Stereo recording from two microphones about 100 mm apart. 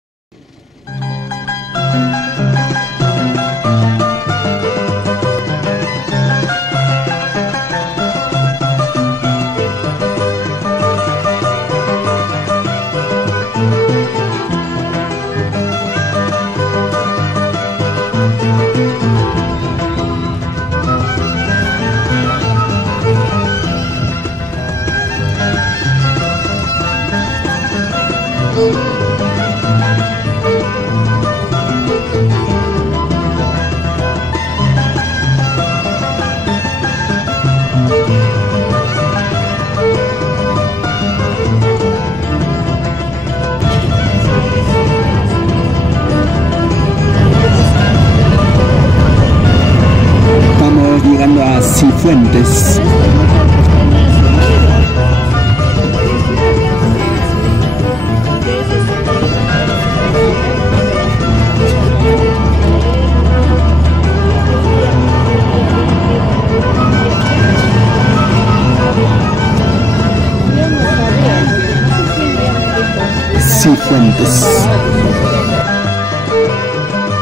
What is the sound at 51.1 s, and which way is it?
Music, centre (ahead or behind).